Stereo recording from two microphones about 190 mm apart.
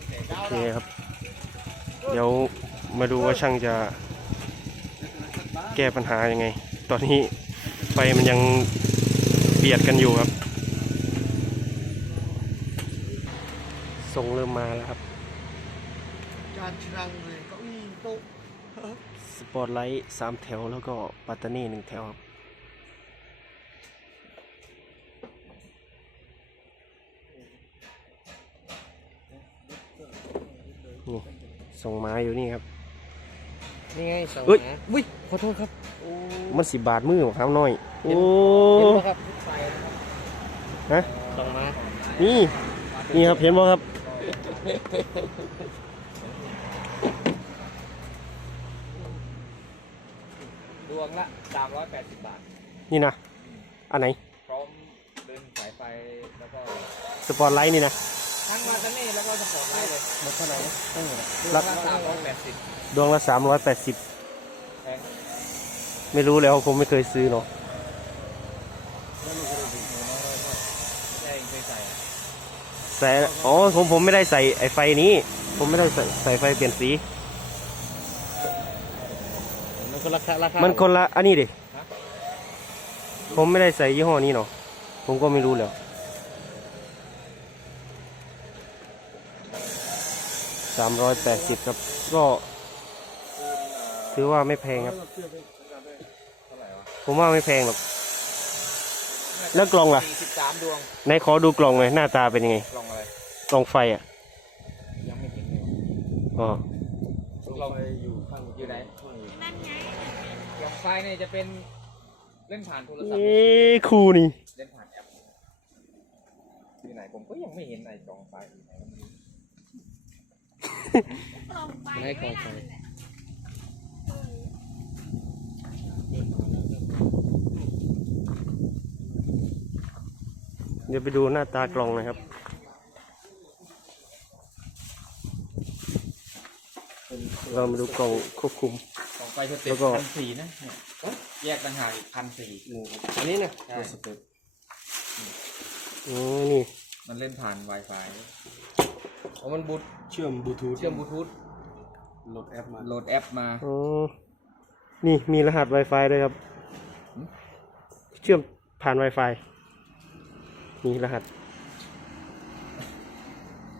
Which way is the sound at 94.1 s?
10° left (ahead or behind).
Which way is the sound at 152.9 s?
35° right (ahead or behind).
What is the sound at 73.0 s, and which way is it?
Speech, 10° left (ahead or behind).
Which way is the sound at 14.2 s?
Centre (ahead or behind).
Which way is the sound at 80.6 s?
20° left (ahead or behind).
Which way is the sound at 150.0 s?
Centre (ahead or behind).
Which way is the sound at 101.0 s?
5° left (ahead or behind).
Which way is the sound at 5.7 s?
5° right (ahead or behind).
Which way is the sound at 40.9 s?
20° left (ahead or behind).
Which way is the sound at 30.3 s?
45° left (ahead or behind).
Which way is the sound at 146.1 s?
10° left (ahead or behind).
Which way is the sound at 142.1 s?
40° right (ahead or behind).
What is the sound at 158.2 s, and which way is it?
A man's voice, 10° left (ahead or behind).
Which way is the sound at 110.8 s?
55° left (ahead or behind).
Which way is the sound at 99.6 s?
25° left (ahead or behind).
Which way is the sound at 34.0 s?
50° left (ahead or behind).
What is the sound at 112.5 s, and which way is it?
Speech, 50° left (ahead or behind).